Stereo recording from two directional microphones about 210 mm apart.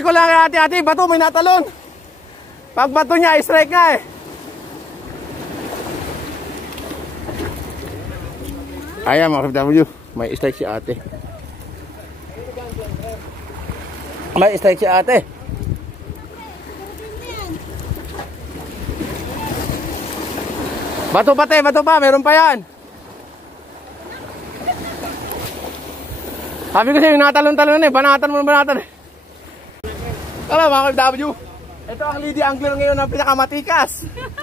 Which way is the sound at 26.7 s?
10° right (ahead or behind).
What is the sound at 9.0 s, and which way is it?
Speech, 5° left (ahead or behind).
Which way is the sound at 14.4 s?
15° right (ahead or behind).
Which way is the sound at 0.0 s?
5° left (ahead or behind).